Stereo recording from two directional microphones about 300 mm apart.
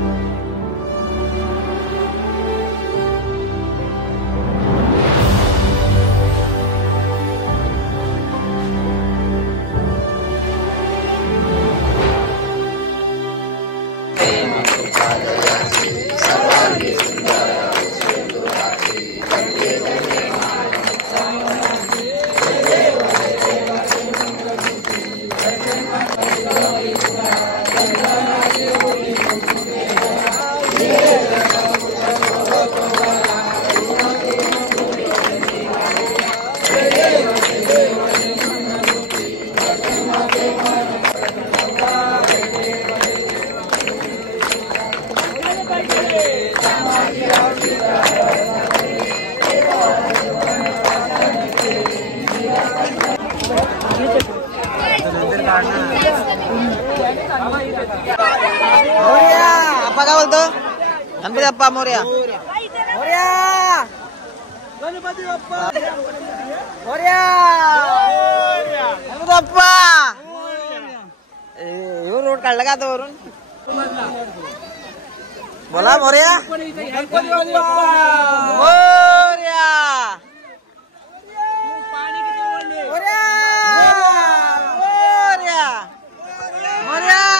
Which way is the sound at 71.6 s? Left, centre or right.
Centre.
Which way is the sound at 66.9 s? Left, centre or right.
Centre.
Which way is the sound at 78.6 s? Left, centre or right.
Centre.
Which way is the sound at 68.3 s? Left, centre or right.
Centre.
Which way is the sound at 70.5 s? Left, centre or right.
Left.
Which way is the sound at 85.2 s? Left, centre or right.
Centre.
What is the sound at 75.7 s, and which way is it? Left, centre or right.
Speech, centre.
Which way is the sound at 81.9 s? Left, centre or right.
Centre.